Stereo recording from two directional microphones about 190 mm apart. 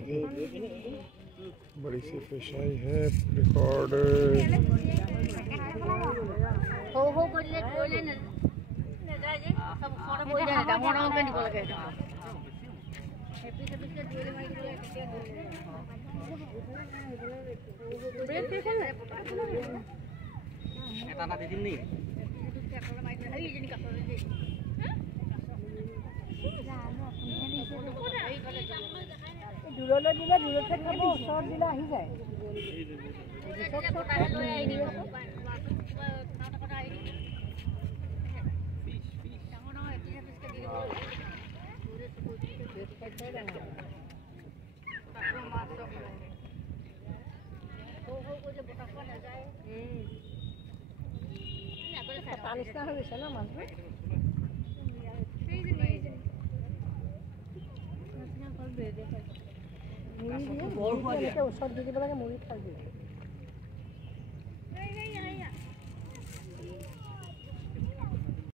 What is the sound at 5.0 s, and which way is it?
Speech, 40° right (ahead or behind).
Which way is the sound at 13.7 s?
60° right (ahead or behind).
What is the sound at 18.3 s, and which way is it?
Speech, 55° right (ahead or behind).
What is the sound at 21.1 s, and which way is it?
Speech, 30° right (ahead or behind).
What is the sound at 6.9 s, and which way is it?
Speech, 20° right (ahead or behind).